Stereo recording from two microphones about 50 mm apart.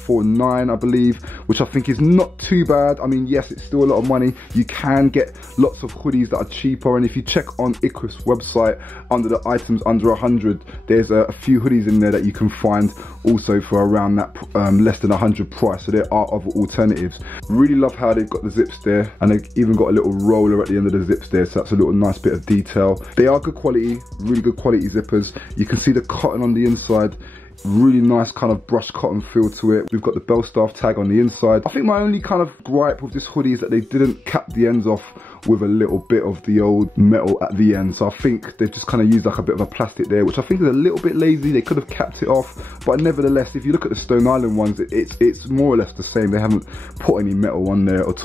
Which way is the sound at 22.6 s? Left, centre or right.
Left.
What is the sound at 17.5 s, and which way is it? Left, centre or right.
Speech, left.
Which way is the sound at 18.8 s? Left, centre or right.
Centre.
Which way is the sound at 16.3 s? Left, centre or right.
Centre.